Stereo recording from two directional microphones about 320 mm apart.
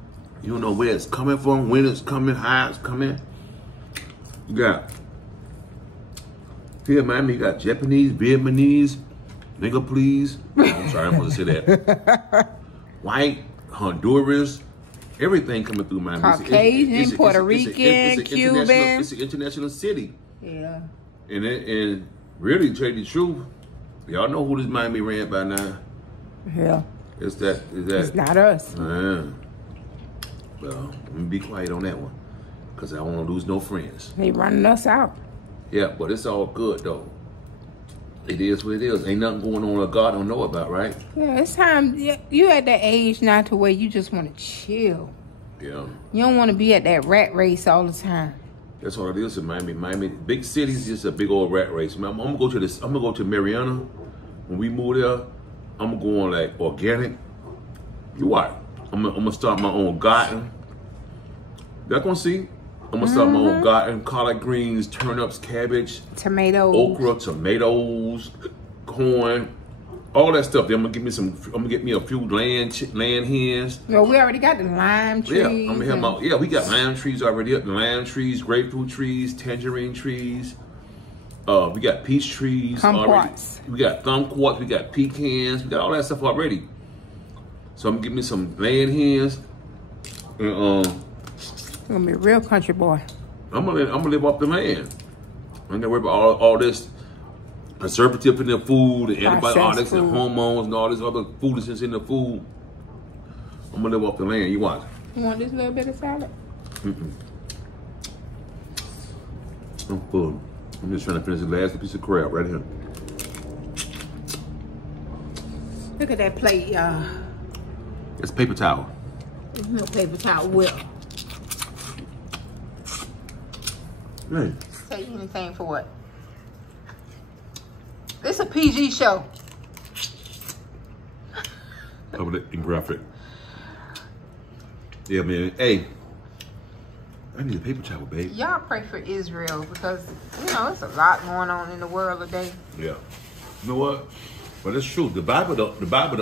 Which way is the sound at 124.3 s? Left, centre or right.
Centre.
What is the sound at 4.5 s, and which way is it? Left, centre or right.
A man's voice, centre.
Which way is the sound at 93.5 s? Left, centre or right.
Centre.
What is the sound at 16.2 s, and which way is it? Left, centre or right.
Speech, left.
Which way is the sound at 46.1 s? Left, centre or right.
Left.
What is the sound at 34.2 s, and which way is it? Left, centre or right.
A woman's voice, left.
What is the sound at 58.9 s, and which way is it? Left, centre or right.
Speech, centre.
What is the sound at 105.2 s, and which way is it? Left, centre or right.
A woman's voice, centre.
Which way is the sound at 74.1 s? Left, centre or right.
Left.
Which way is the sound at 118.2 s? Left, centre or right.
Centre.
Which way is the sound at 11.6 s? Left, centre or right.
Left.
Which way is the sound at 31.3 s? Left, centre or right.
Centre.